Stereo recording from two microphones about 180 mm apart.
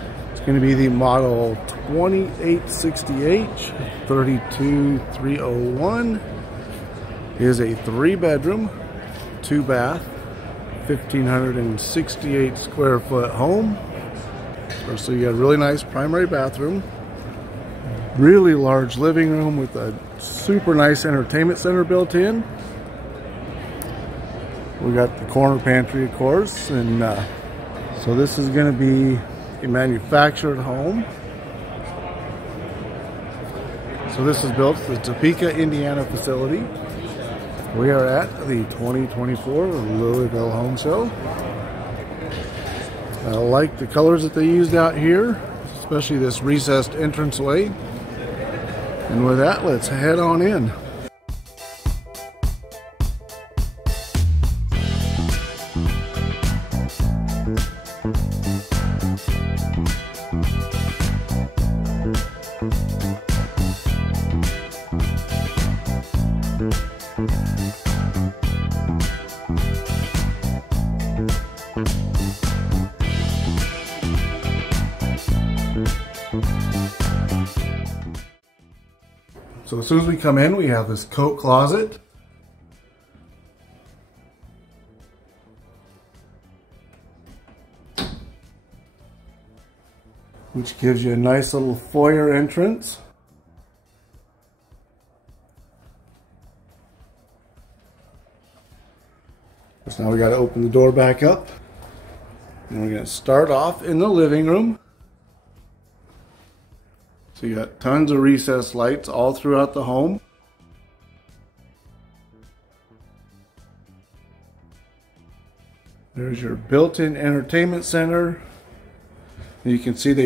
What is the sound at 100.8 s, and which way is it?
Speech, 50° left (ahead or behind).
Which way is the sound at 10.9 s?
10° left (ahead or behind).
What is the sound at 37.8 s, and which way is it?
Speech, 20° right (ahead or behind).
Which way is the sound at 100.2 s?
25° left (ahead or behind).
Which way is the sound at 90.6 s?
20° right (ahead or behind).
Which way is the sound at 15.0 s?
5° right (ahead or behind).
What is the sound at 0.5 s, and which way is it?
Speech, 5° right (ahead or behind).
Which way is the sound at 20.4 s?
10° right (ahead or behind).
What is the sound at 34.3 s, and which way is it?
Speech, 5° left (ahead or behind).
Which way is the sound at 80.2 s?
15° left (ahead or behind).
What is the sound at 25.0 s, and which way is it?
Speech, 10° right (ahead or behind).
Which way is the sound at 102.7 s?
Centre (ahead or behind).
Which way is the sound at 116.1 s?
5° right (ahead or behind).